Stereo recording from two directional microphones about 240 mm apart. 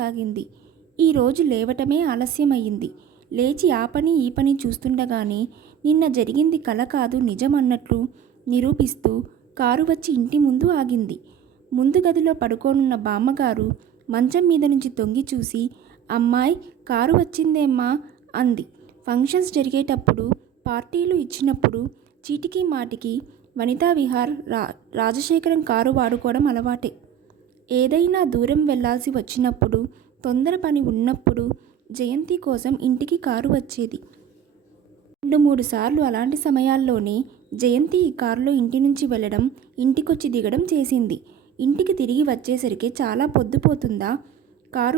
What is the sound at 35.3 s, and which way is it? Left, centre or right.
Speech, right.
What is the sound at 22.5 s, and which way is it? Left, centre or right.
Speech, right.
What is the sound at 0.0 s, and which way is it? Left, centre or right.
Speech, right.